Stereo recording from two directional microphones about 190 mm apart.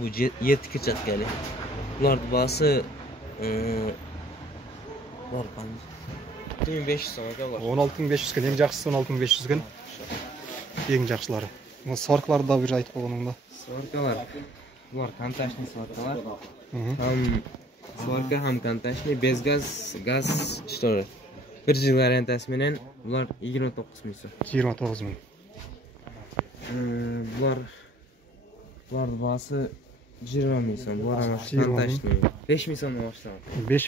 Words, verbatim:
Bu yer tikish uchastkali. Ularning bahsi bor qancha? olti ming besh yuz so'm aka bor. o'n olti ming besh yuz ga eng yaxshisi o'n olti ming besh yuz ga. Eng yaxshilari. Bu sorqlarni da bir aytib qo'yganingda. Sorqalar. Bular kontashniy sorqalar. Ham sorqa ham kontashniy bez gaz, gaz ishtori. Bir yil variantasi bilan bular yigirma to'qqiz ming so'm. yigirma to'qqiz ming. Bular bular bahsi yigirma ming so'm. Bular ham kontashniy besh ming so'mdan boshlanadi.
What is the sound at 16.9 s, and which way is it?
Speech, 60° left (ahead or behind).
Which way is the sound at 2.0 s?
55° left (ahead or behind).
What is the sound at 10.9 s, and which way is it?
Speech, centre (ahead or behind).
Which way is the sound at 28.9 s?
65° left (ahead or behind).